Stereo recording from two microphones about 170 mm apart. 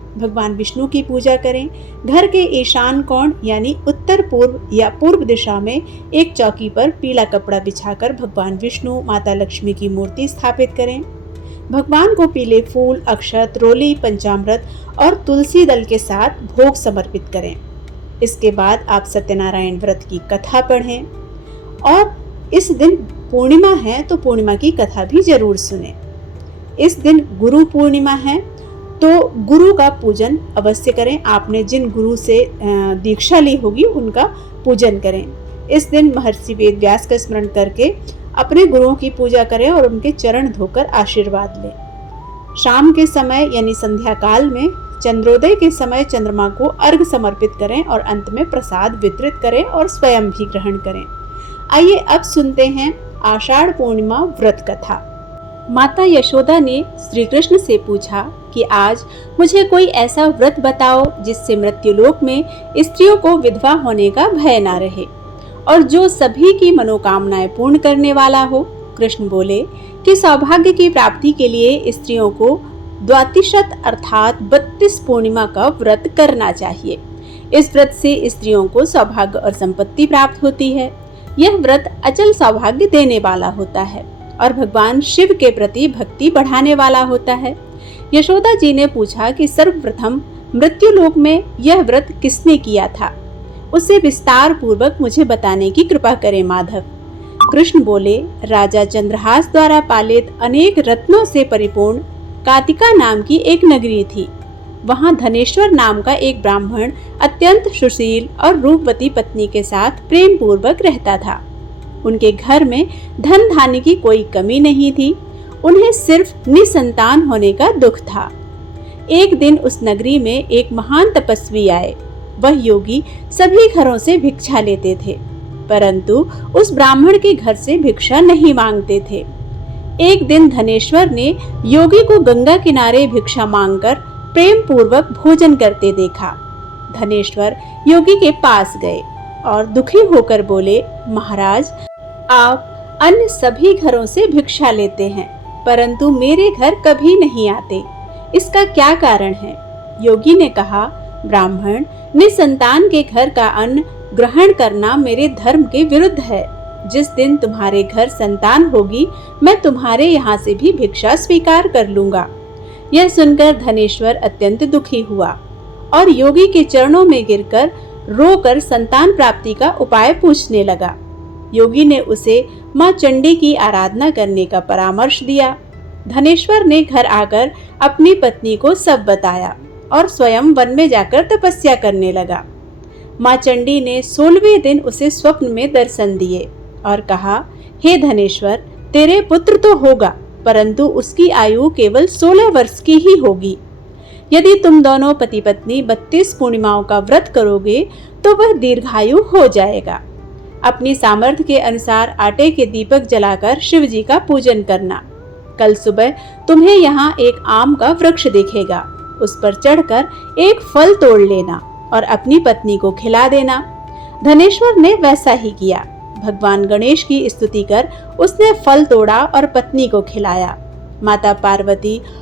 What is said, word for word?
भगवान विष्णु की पूजा करें। घर के ईशान कोण यानी उत्तर पूर्व या पूर्व दिशा में एक चौकी पर पीला कपड़ा बिछाकर भगवान विष्णु, माता लक्ष्मी की मूर्ति स्थापित करें। भगवान को पीले फूल, अक्षत, रोली, पंचामृत और तुलसी दल के साथ भोग समर्पित करें। इसके बाद आप सत्यनारायण व्रत की कथा पढ़ें और इस दिन पूर्णिमा है तो पूर्णिमा की कथा भी जरूर सुनें। इस दिन गुरु पूर्णिमा है तो गुरु का पूजन अवश्य करें। आपने जिन गुरु से दीक्षा ली होगी उनका पूजन करें। इस दिन महर्षि वेद व्यास का स्मरण करके अपने गुरुओं की पूजा करें और उनके चरण धोकर आशीर्वाद लें। शाम के समय यानी संध्या काल में चंद्रोदय के समय चंद्रमा को अर्घ समर्पित करें और अंत में प्रसाद वितरित करें और स्वयं भी ग्रहण करें। आइए अब सुनते हैं आषाढ़ पूर्णिमा व्रत कथा। माता यशोदा ने श्री कृष्ण से पूछा कि आज मुझे कोई ऐसा व्रत बताओ जिससे मृत्युलोक में स्त्रियों को विधवा होने का भय ना रहे और जो सभी की मनोकामनाएं पूर्ण करने वाला हो। कृष्ण बोले कि सौभाग्य की प्राप्ति के लिए स्त्रियों को द्वातिशत अर्थात बत्तीस पूर्णिमा का व्रत करना चाहिए। इस व्रत से स्त्रियों को सौभाग्य और संपत्ति प्राप्त होती है। यह व्रत अचल सौभाग्य देने वाला होता है और भगवान शिव के प्रति भक्ति बढ़ाने वाला होता है। यशोदा जी ने पूछा कि सर्वप्रथम मृत्युलोक में यह व्रत किसने किया था, उसे विस्तार पूर्वक मुझे बताने की कृपा करें माधव। कृष्ण बोले, राजा चंद्रहास द्वारा पालित अनेक रत्नों से परिपूर्ण कातिका नाम की एक नगरी थी। वहां धनेश्वर नाम का एक ब्राह्मण अत्यंत सुशील और रूपवती पत्नी के साथ प्रेम पूर्वक रहता था। उनके घर में धन धान्य की कोई कमी नहीं थी। उन्हें सिर्फ निसंतान होने का दुख था। एक दिन उस नगरी में एक महान तपस्वी आए। वह योगी सभी घरों से भिक्षा लेते थे, परंतु उस ब्राह्मण के घर से भिक्षा नहीं मांगते थे। एक दिन धनेश्वर ने योगी को गंगा किनारे भिक्षा मांगकर प्रेम पूर्वक भोजन करते देखा। धनेश्वर योगी के पास गए और दुखी होकर बोले, महाराज, आप अन्य सभी घरों से भिक्षा लेते हैं, परंतु मेरे घर कभी नहीं आते। इसका क्या कारण है? योगी ने कहा, ब्राह्मण, निसंतान के घर का अन्न ग्रहण करना मेरे धर्म के विरुद्ध है। जिस दिन तुम्हारे घर संतान होगी, मैं तुम्हारे यहाँ से भी भिक्षा स्वीकार कर लूंगा। यह सुनकर धनेश्वर अत्यंत दुखी हुआ और योगी के चरणों में गिरकर रोकर संतान प्राप्ति का उपाय पूछने लगा। योगी ने उसे मां चंडी की आराधना करने का परामर्श दिया। धनेश्वर ने घर आकर अपनी पत्नी को सब बताया और स्वयं वन में जाकर तपस्या करने लगा। मां चंडी ने सोलहवें दिन उसे स्वप्न में दर्शन दिए और कहा, हे धनेश्वर, तेरे पुत्र तो होगा, परंतु उसकी आयु केवल सोलह वर्ष की ही होगी। यदि तुम दोनों पति पत्नी बत्तीस पूर्णिमाओं का व्रत करोगे तो वह दीर्घायु हो जाएगा। अपनी सामर्थ्य के अनुसार आटे के दीपक जलाकर शिव जी का पूजन करना। कल सुबह तुम्हें यहाँ एक आम का वृक्ष दिखेगा, उस पर चढ़कर एक फल तोड़ लेना और अपनी पत्नी को खिला देना। धनेश्वर ने वैसा ही किया। भगवान गणेश की स्तुति कर उसने फल तोड़ा और पत्नी को खिलाया। माता पार्वती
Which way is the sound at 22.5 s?
45° right (ahead or behind).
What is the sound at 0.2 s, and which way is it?
A woman's voice, 50° right (ahead or behind).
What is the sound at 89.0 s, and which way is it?
A woman's voice, 30° right (ahead or behind).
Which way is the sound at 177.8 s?
30° right (ahead or behind).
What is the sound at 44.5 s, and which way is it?
A woman's voice, 45° right (ahead or behind).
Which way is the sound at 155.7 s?
30° right (ahead or behind).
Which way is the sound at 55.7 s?
30° right (ahead or behind).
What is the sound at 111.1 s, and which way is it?
A woman's voice, 30° right (ahead or behind).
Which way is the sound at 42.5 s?
50° right (ahead or behind).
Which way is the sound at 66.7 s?
30° right (ahead or behind).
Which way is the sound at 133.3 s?
35° right (ahead or behind).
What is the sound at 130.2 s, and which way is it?
Speech, 30° right (ahead or behind).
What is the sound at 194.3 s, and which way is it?
A woman's voice, 30° right (ahead or behind).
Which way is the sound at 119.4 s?
30° right (ahead or behind).